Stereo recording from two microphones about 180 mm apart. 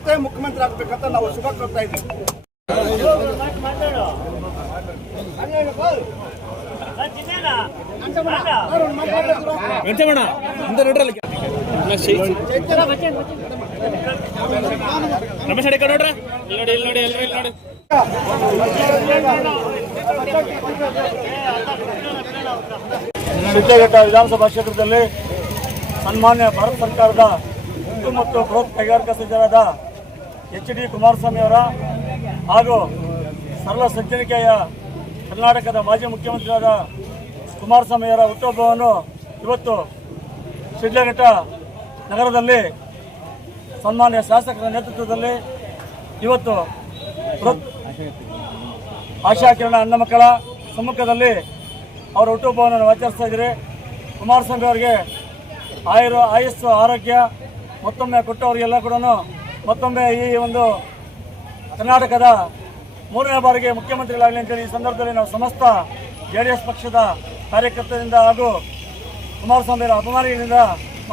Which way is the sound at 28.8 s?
20° right (ahead or behind).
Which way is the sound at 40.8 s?
20° right (ahead or behind).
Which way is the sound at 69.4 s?
20° right (ahead or behind).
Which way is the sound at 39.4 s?
20° right (ahead or behind).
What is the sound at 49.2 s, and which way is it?
Speech, 20° right (ahead or behind).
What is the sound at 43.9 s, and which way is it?
A man's voice, 25° right (ahead or behind).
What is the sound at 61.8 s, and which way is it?
Speech, 30° right (ahead or behind).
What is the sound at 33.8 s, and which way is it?
A man's voice, 20° right (ahead or behind).